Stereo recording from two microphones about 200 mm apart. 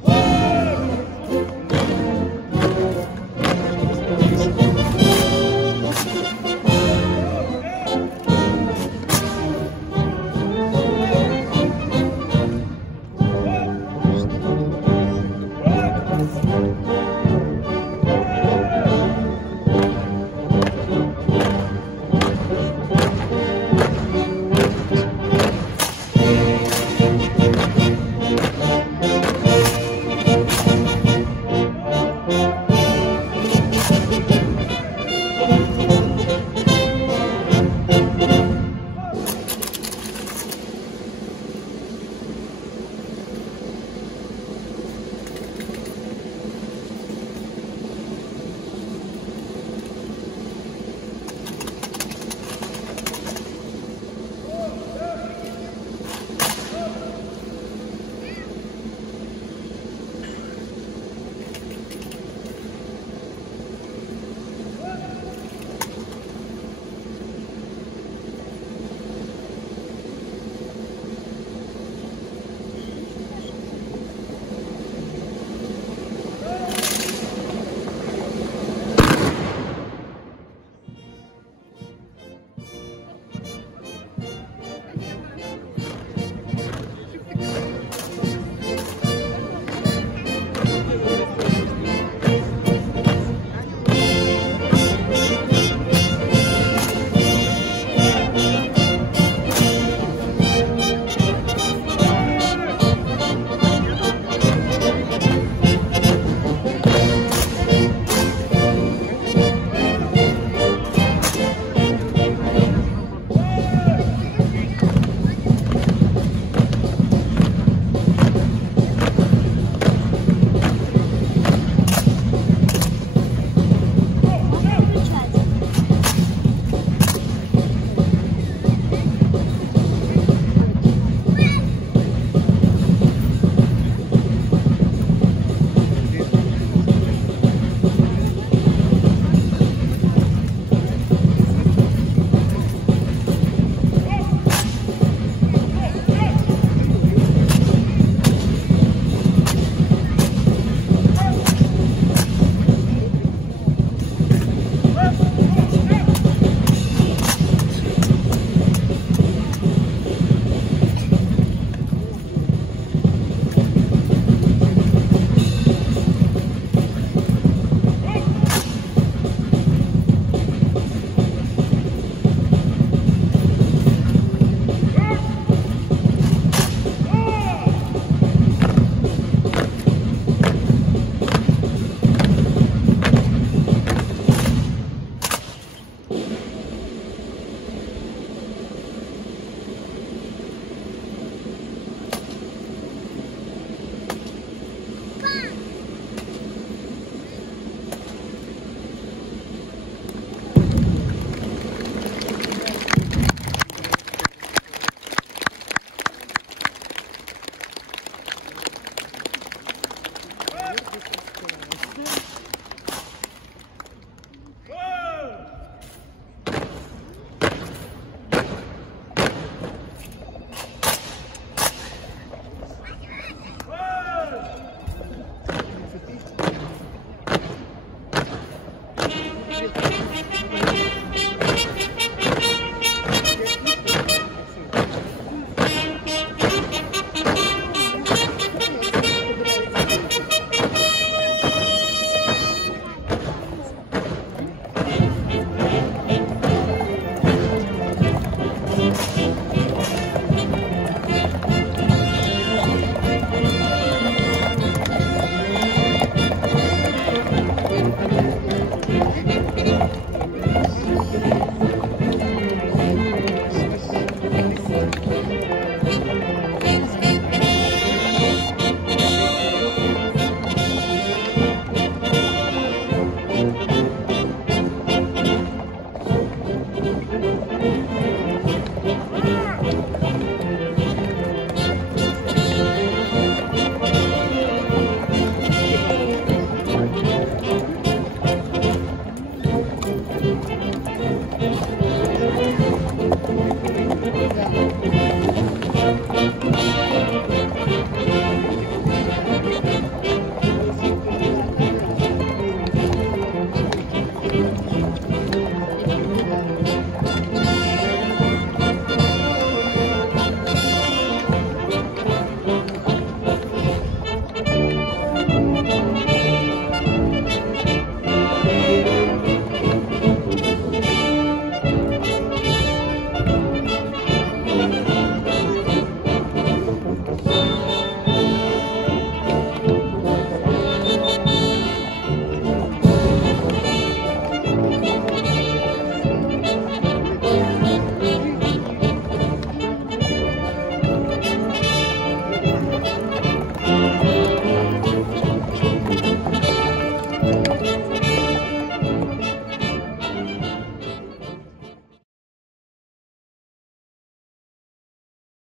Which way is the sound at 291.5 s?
30° right (ahead or behind).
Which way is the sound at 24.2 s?
20° right (ahead or behind).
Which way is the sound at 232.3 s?
30° right (ahead or behind).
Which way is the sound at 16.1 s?
15° right (ahead or behind).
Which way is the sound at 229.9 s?
30° right (ahead or behind).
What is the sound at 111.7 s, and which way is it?
Music, 30° right (ahead or behind).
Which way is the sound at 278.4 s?
30° right (ahead or behind).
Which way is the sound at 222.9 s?
50° right (ahead or behind).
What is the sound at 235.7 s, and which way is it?
Vehicle, 30° right (ahead or behind).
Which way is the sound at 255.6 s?
30° right (ahead or behind).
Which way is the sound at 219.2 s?
10° right (ahead or behind).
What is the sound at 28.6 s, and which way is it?
Music, 20° right (ahead or behind).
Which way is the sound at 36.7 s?
25° right (ahead or behind).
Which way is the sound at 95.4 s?
20° right (ahead or behind).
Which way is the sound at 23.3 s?
20° right (ahead or behind).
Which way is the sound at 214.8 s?
5° left (ahead or behind).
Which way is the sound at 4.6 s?
20° right (ahead or behind).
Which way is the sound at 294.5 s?
30° right (ahead or behind).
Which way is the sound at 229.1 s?
30° right (ahead or behind).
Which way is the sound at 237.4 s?
35° right (ahead or behind).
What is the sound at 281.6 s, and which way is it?
Music, 25° right (ahead or behind).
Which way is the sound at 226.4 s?
10° right (ahead or behind).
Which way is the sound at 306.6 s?
25° right (ahead or behind).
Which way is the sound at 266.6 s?
25° right (ahead or behind).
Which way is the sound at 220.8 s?
Centre (ahead or behind).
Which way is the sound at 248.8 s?
30° right (ahead or behind).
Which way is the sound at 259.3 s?
30° right (ahead or behind).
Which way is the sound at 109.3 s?
25° right (ahead or behind).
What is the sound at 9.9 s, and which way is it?
Music, 20° right (ahead or behind).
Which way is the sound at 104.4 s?
20° right (ahead or behind).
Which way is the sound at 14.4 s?
15° right (ahead or behind).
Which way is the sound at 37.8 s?
25° right (ahead or behind).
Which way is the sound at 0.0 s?
20° right (ahead or behind).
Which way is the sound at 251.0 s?
30° right (ahead or behind).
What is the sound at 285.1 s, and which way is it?
Music, 25° right (ahead or behind).